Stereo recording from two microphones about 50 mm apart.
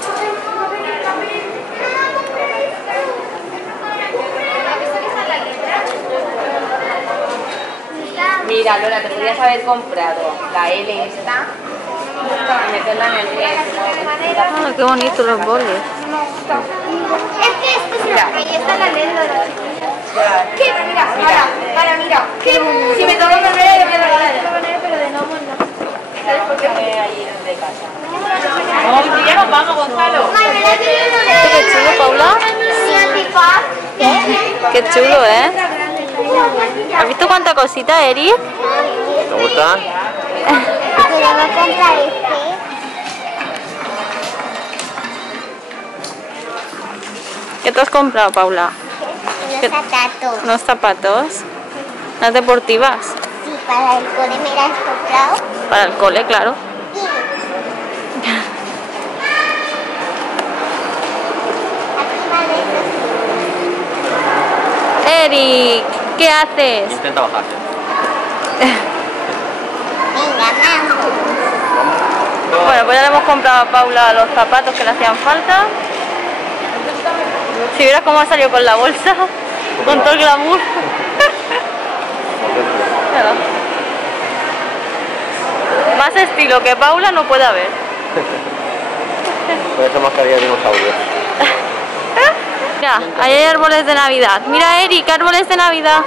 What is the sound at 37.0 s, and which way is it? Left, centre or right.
A woman's voice, centre.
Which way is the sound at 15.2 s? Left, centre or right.
Centre.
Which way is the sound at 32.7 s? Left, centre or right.
Centre.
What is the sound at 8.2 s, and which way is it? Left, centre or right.
A child's voice, centre.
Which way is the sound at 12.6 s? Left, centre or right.
Right.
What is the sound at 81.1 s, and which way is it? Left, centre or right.
Vehicle, centre.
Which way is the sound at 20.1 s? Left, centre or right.
Centre.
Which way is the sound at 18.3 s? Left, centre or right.
Right.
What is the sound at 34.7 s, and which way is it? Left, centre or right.
Speech, centre.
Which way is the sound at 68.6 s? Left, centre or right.
Centre.